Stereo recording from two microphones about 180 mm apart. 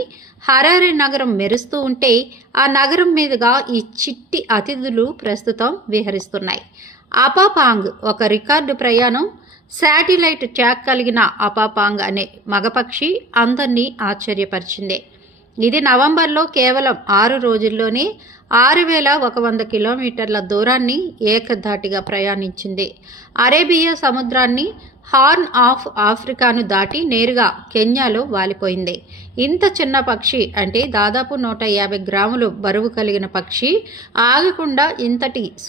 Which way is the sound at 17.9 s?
15° right (ahead or behind).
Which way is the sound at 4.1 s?
20° right (ahead or behind).